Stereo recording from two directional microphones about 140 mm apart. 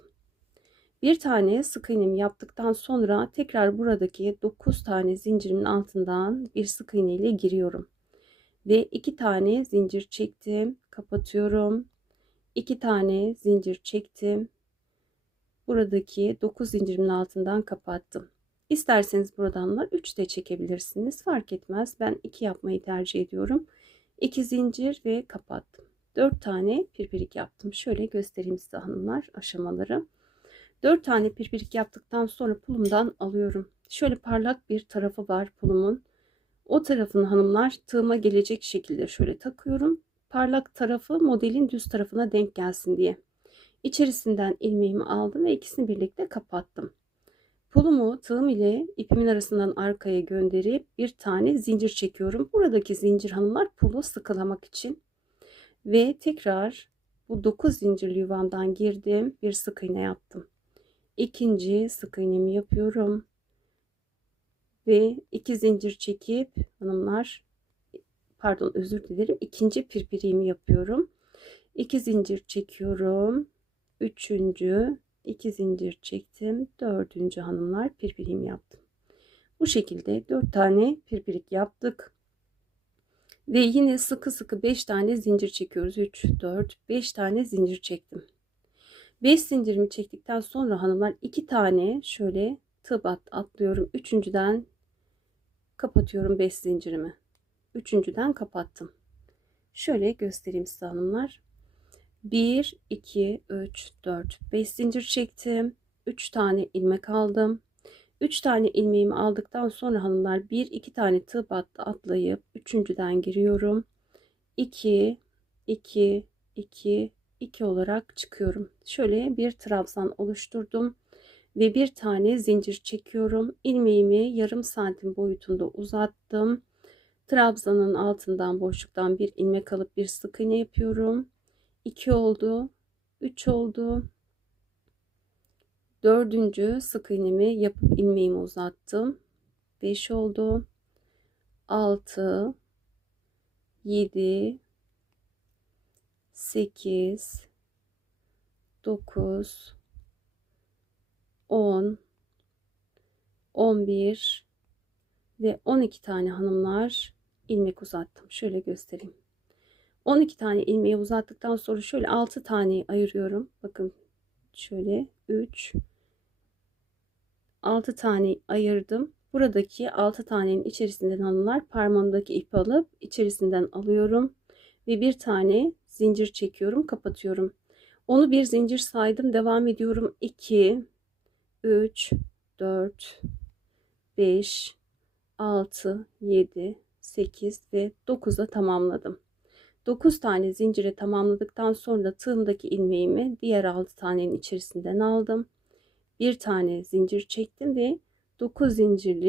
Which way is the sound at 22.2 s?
40° right (ahead or behind).